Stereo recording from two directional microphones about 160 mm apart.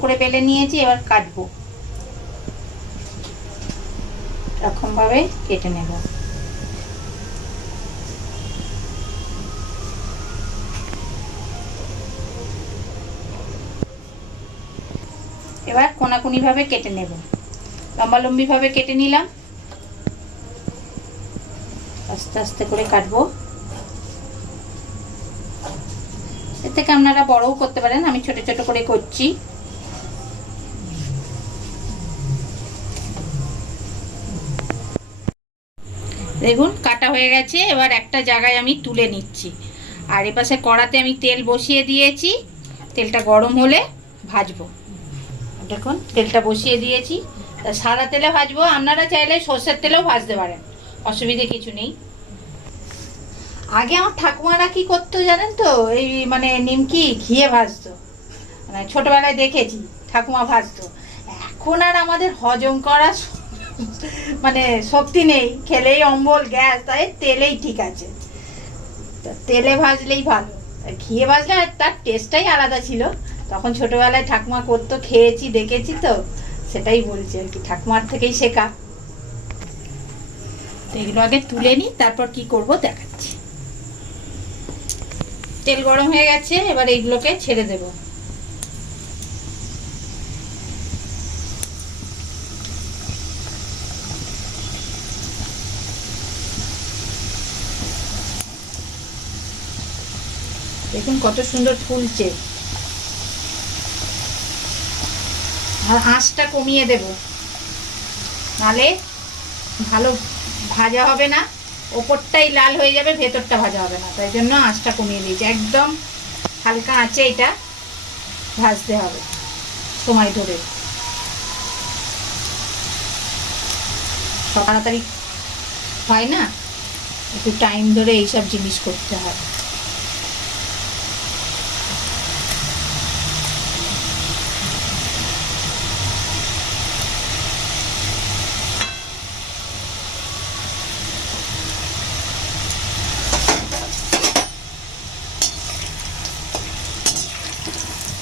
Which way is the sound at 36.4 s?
75° left (ahead or behind).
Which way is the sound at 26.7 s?
85° left.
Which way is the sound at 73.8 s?
50° left (ahead or behind).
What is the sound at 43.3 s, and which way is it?
Speech, 70° left (ahead or behind).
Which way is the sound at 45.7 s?
45° left (ahead or behind).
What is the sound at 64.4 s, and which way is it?
A woman's voice, 50° left (ahead or behind).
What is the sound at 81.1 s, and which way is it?
A woman's voice, 65° left (ahead or behind).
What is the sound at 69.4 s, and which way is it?
A woman's voice, 50° left (ahead or behind).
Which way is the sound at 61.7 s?
50° left (ahead or behind).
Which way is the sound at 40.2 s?
70° left (ahead or behind).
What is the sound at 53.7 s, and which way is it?
A woman's voice, 40° left (ahead or behind).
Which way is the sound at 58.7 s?
45° left (ahead or behind).